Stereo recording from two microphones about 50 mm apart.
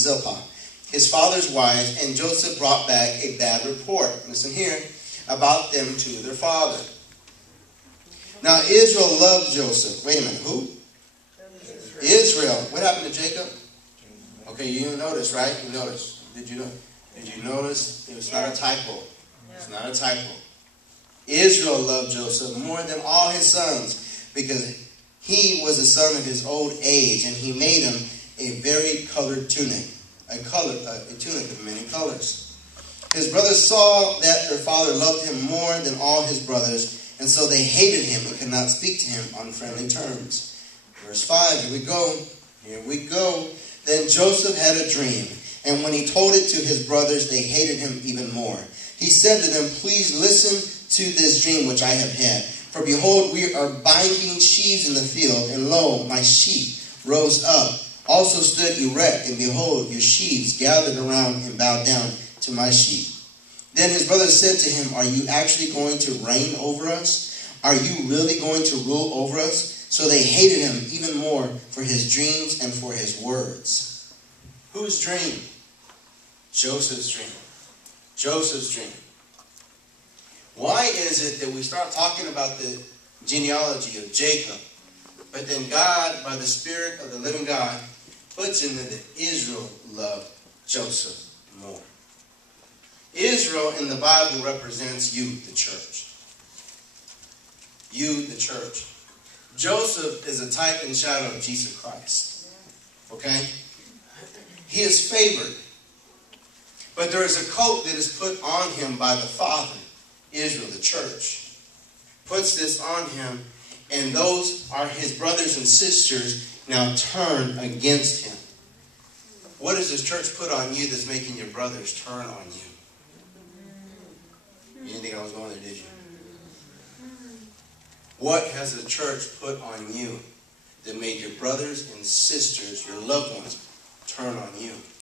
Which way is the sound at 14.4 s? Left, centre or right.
Right.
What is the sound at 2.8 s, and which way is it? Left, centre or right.
A man's voice, left.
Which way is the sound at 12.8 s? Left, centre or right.
Right.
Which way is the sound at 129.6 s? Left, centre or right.
Centre.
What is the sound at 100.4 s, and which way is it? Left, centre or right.
A man's voice, right.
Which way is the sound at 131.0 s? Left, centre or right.
Centre.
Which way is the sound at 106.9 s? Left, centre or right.
Right.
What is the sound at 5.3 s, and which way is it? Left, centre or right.
A man's voice, left.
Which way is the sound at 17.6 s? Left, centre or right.
Left.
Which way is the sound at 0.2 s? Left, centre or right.
Right.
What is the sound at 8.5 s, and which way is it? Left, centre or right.
Speech, right.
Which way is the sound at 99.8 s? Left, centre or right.
Centre.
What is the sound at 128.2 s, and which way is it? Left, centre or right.
A man's voice, centre.